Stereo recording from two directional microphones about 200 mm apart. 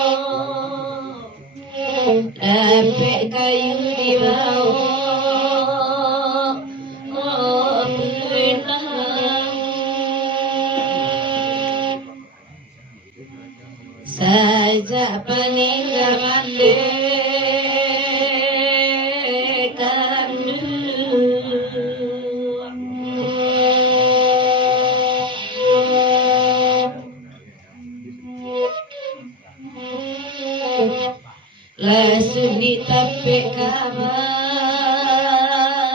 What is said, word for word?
apik kayung diwao sajak peninggalan dekan langsung ditapik kabar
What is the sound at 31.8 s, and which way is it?
Music, 25° right (ahead or behind).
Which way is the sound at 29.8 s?
25° right (ahead or behind).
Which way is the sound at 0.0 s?
25° right (ahead or behind).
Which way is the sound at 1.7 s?
25° right (ahead or behind).